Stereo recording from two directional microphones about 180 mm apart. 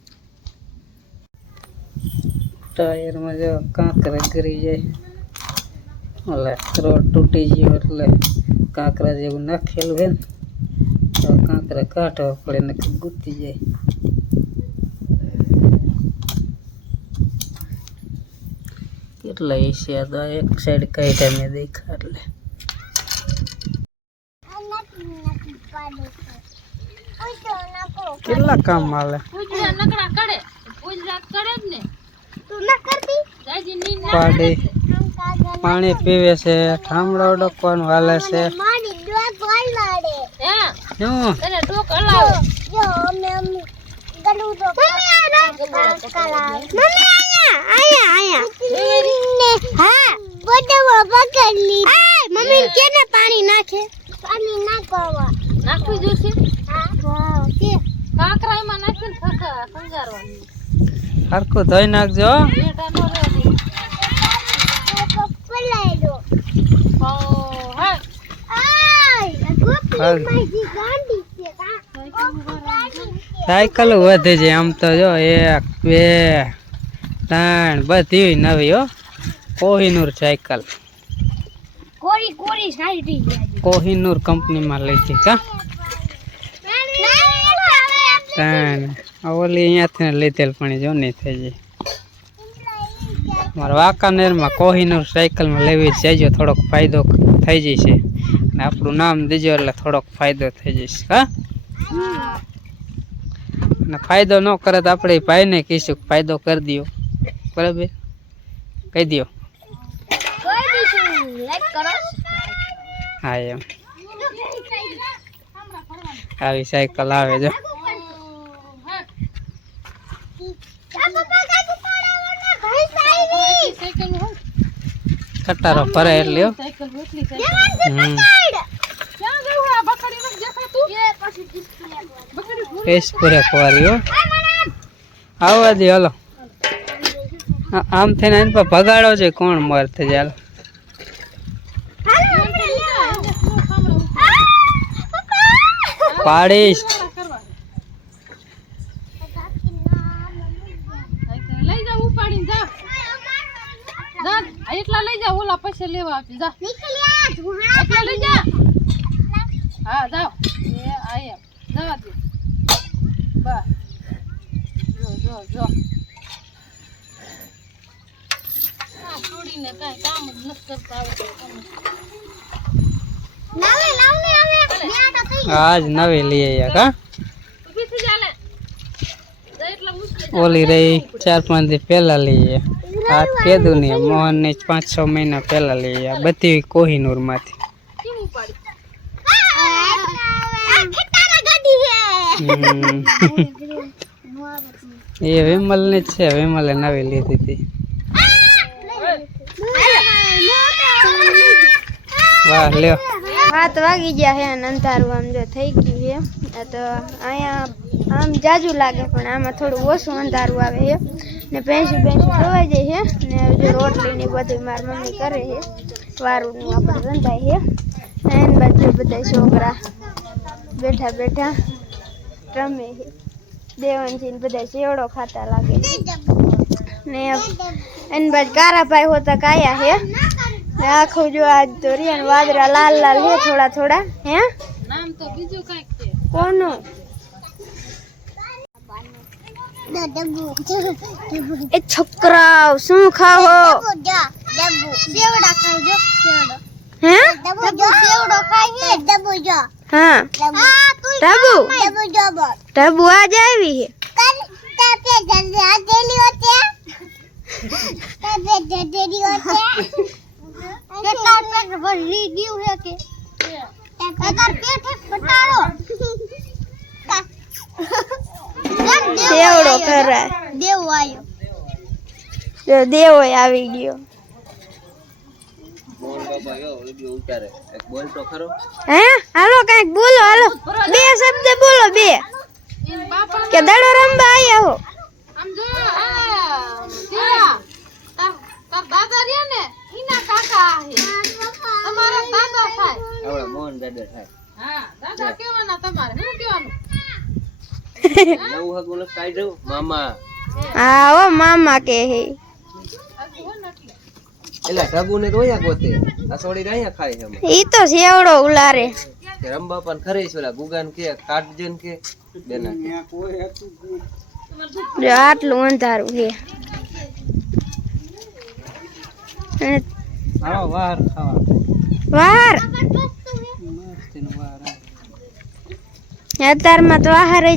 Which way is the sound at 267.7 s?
15° left (ahead or behind).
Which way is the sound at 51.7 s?
40° right (ahead or behind).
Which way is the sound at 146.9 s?
35° left (ahead or behind).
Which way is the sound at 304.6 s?
10° right (ahead or behind).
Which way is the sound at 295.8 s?
30° right (ahead or behind).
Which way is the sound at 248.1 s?
Centre (ahead or behind).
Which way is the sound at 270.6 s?
5° right (ahead or behind).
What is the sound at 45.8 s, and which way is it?
A child's voice, 35° right (ahead or behind).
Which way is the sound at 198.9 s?
40° left (ahead or behind).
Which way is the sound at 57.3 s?
10° right (ahead or behind).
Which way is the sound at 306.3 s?
40° right (ahead or behind).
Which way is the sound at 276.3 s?
50° right (ahead or behind).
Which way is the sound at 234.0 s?
5° right (ahead or behind).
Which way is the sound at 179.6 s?
35° left (ahead or behind).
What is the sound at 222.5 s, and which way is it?
A child's voice, 5° left (ahead or behind).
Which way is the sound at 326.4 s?
5° right (ahead or behind).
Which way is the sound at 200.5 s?
45° right (ahead or behind).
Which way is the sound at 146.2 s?
Centre (ahead or behind).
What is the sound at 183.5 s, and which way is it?
Speech, centre (ahead or behind).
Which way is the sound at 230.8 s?
Centre (ahead or behind).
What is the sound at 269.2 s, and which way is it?
Speech, 5° right (ahead or behind).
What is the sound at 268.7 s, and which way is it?
Children playing, centre (ahead or behind).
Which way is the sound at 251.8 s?
25° right (ahead or behind).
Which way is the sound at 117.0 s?
5° right (ahead or behind).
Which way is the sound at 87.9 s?
Centre (ahead or behind).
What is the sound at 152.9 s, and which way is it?
Children playing, 75° right (ahead or behind).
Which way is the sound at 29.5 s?
10° right (ahead or behind).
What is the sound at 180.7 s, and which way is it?
Speech, 5° left (ahead or behind).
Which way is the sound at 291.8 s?
15° right (ahead or behind).